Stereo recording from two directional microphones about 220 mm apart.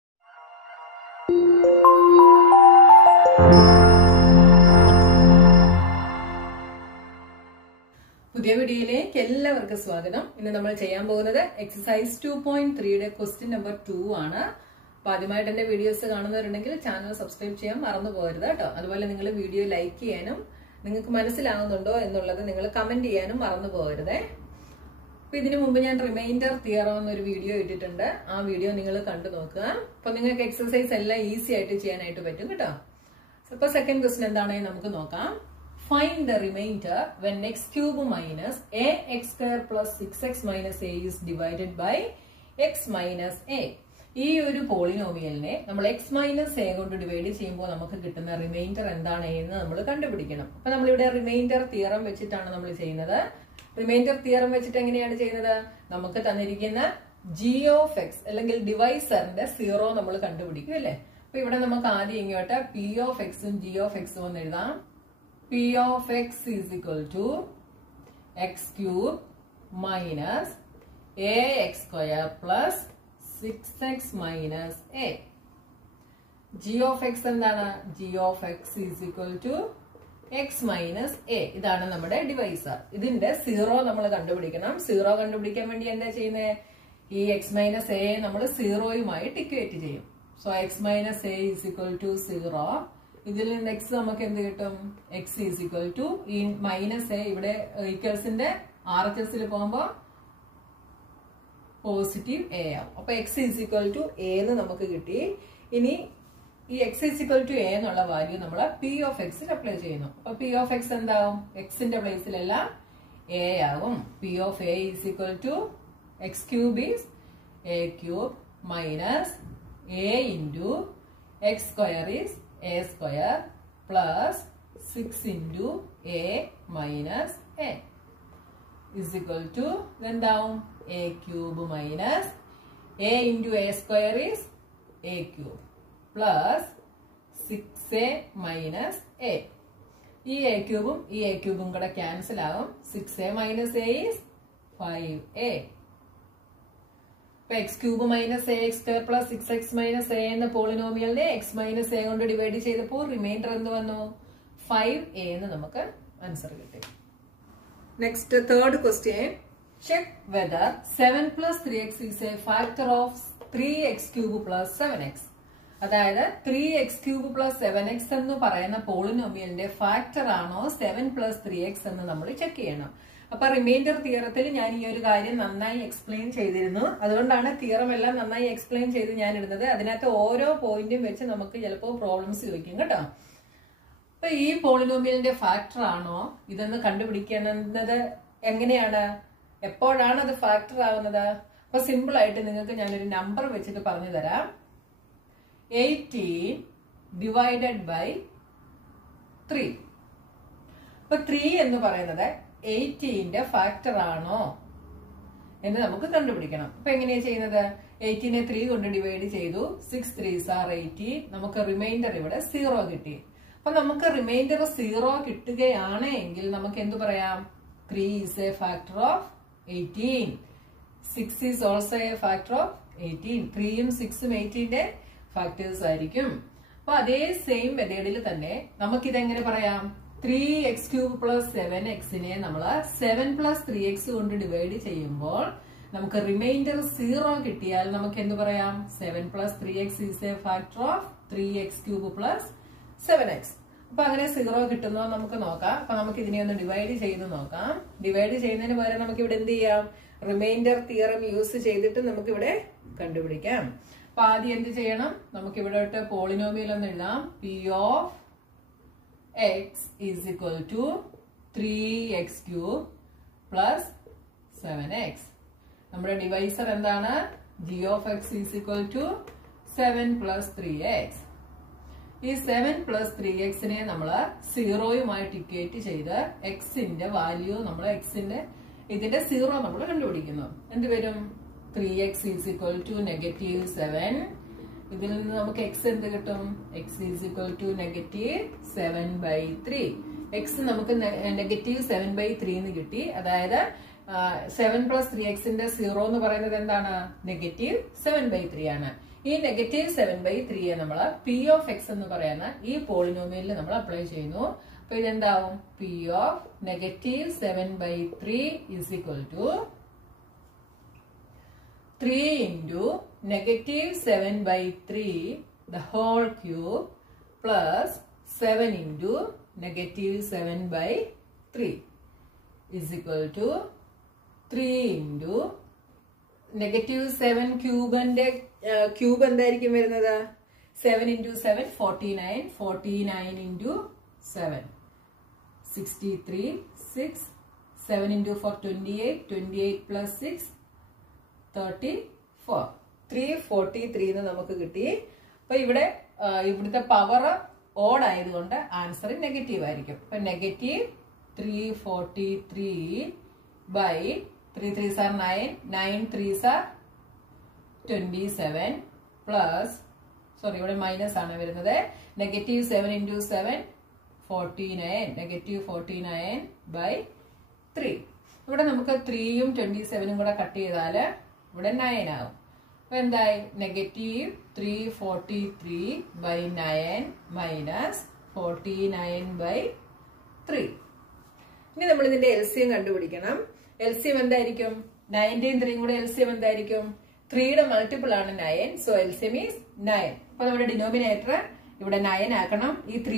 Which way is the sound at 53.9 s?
35° right (ahead or behind).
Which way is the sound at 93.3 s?
20° right (ahead or behind).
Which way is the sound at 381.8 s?
40° right (ahead or behind).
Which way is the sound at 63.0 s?
25° right (ahead or behind).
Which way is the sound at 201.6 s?
35° right (ahead or behind).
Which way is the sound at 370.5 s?
20° right (ahead or behind).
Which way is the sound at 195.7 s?
20° right (ahead or behind).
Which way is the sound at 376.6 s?
20° right (ahead or behind).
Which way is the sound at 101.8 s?
20° right (ahead or behind).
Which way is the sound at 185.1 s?
20° right (ahead or behind).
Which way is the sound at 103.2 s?
35° right (ahead or behind).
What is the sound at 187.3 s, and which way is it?
A woman's voice, 35° right (ahead or behind).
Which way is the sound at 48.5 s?
35° right (ahead or behind).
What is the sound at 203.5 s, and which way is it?
A woman's voice, 35° right (ahead or behind).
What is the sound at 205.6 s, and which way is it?
A woman's voice, 35° right (ahead or behind).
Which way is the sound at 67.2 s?
25° right (ahead or behind).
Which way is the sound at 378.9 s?
20° right (ahead or behind).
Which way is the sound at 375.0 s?
20° right (ahead or behind).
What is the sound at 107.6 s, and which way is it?
A woman's voice, 20° right (ahead or behind).